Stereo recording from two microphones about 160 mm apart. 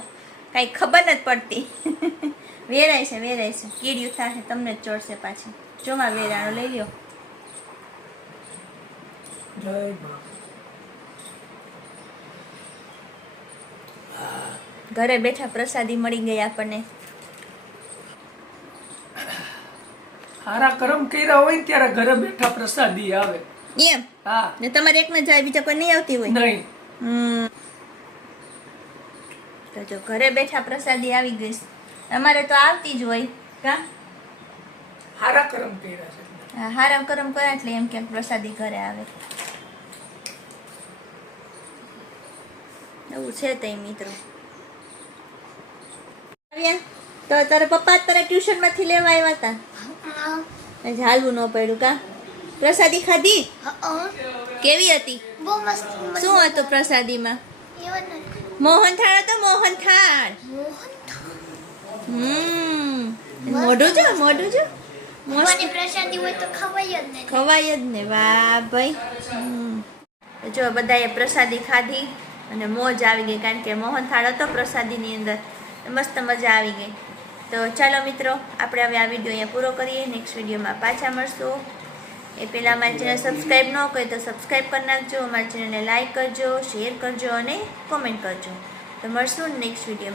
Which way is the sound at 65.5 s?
5° right (ahead or behind).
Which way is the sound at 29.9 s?
10° left (ahead or behind).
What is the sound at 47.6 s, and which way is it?
Speech, 35° right (ahead or behind).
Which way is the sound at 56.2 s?
75° right (ahead or behind).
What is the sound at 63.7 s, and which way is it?
A woman's voice, 70° right (ahead or behind).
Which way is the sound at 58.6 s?
70° right (ahead or behind).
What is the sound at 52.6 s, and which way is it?
A woman's voice, 45° right (ahead or behind).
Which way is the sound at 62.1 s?
55° right (ahead or behind).